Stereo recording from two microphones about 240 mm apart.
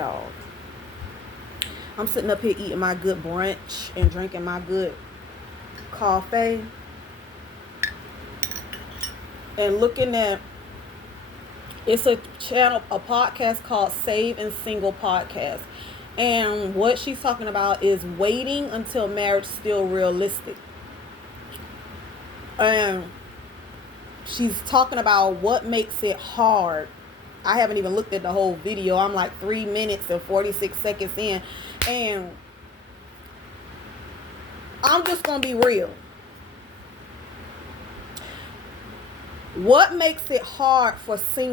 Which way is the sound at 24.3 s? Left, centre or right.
Centre.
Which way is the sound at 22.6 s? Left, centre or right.
Centre.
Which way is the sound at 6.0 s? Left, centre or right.
Centre.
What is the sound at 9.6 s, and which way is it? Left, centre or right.
Speech, centre.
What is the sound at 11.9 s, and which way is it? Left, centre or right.
A woman's voice, right.